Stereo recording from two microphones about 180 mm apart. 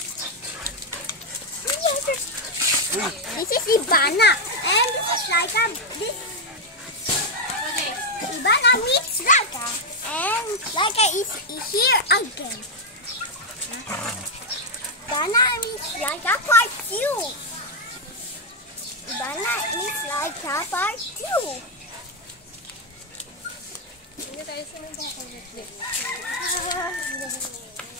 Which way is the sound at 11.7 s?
60° left (ahead or behind).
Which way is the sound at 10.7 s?
30° left (ahead or behind).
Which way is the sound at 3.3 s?
55° left (ahead or behind).